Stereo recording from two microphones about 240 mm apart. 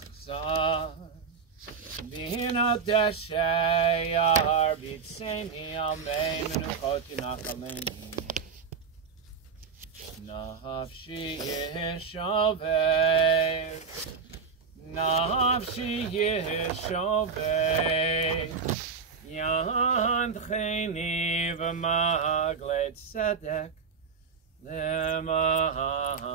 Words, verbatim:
Bina Deshe Yahar Bitseni Almei Menukoti Nakaleni Nafshi Yeshoveh Nafshi Yeshoveh Yandcheni V'maglet Sedek Lema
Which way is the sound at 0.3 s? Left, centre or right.
Left.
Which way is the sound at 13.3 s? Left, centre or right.
Left.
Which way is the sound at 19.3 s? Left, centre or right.
Left.